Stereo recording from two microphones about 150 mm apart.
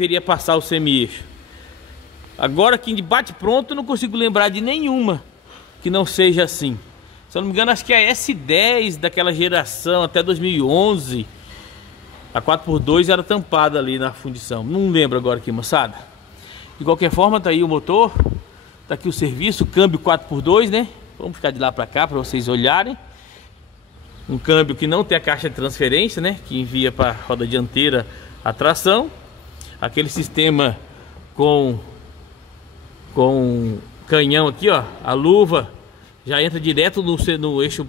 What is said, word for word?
Queria passar o semi-eixo. Agora aqui de bate pronto eu não consigo lembrar de nenhuma que não seja assim. Se eu não me engano, acho que a S dez daquela geração até dois mil e onze, a quatro por dois era tampada ali na fundição. Não lembro agora aqui, moçada. De qualquer forma, tá aí o motor, tá aqui o serviço, câmbio quatro por dois, né? Vamos ficar de lá para cá para vocês olharem. Um câmbio que não tem a caixa de transferência, né? Que envia para a roda dianteira a tração. Aquele sistema com com canhão aqui, ó, a luva já entra direto no, no eixo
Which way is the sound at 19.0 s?
40° left (ahead or behind).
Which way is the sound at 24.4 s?
35° left (ahead or behind).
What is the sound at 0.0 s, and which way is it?
Speech, 35° left (ahead or behind).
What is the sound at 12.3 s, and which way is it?
A man's voice, 40° left (ahead or behind).